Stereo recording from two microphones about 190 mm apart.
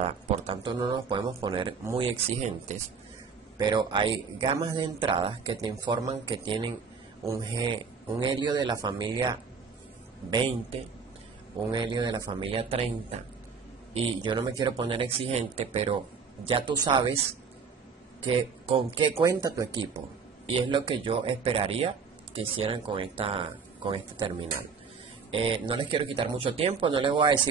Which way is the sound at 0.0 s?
30° right (ahead or behind).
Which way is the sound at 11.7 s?
25° right (ahead or behind).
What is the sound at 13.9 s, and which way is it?
Speech, 25° right (ahead or behind).